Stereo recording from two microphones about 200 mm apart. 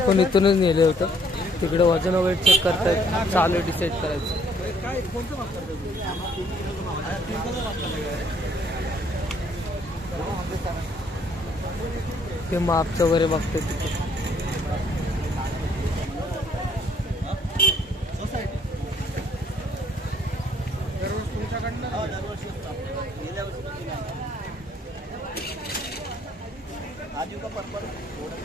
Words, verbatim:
पण इथूनच नेले होतं. तिकडे वजन वगैरे चेक करतायत, चालू डिसाईड करायचं. ते मापचं वगैरे बघते तिथे.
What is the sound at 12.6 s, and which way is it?
Speech, 15° left (ahead or behind).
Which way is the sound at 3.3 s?
10° left (ahead or behind).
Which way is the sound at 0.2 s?
25° left (ahead or behind).